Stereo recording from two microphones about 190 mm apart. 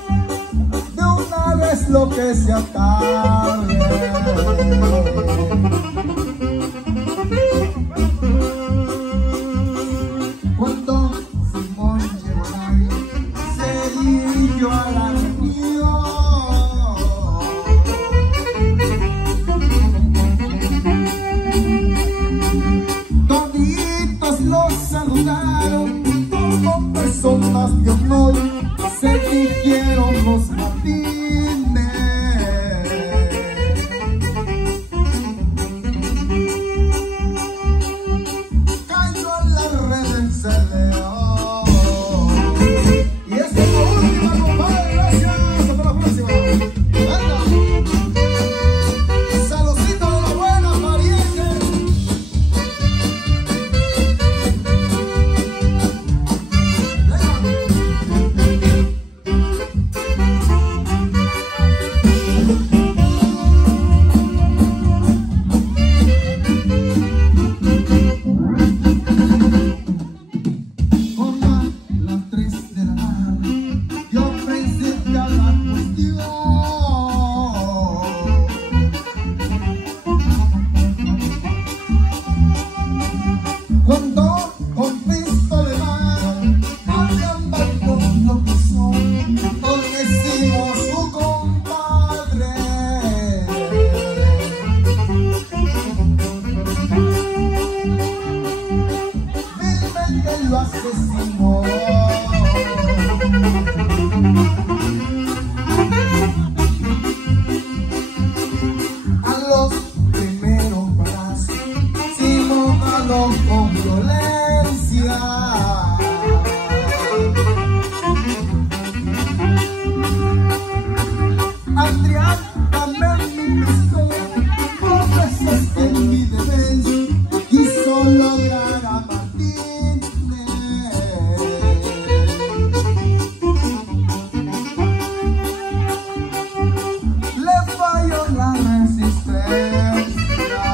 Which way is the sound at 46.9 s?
40° right (ahead or behind).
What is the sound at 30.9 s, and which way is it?
Music, 50° right (ahead or behind).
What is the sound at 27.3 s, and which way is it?
Music, 5° right (ahead or behind).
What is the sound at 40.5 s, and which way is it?
Music, 45° right (ahead or behind).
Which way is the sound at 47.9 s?
Centre (ahead or behind).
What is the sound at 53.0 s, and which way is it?
Music, centre (ahead or behind).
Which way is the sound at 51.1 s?
30° right (ahead or behind).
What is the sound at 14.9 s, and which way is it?
Music, 35° right (ahead or behind).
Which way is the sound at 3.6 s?
35° right (ahead or behind).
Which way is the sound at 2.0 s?
35° right (ahead or behind).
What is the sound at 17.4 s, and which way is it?
Music, 55° right (ahead or behind).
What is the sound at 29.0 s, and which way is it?
Music, 35° right (ahead or behind).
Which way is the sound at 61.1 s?
Centre (ahead or behind).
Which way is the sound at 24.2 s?
35° right (ahead or behind).